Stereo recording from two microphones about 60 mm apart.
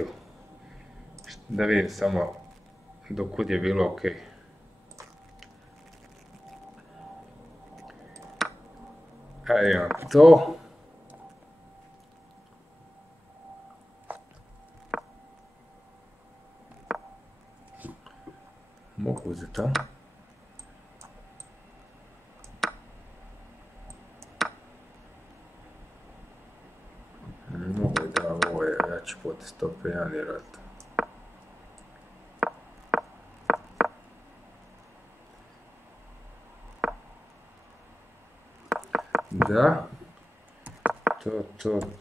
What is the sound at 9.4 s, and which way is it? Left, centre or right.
Speech, centre.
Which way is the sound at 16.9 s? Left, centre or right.
Centre.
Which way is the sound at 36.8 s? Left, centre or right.
Centre.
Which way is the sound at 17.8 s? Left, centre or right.
Right.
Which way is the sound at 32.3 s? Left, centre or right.
Centre.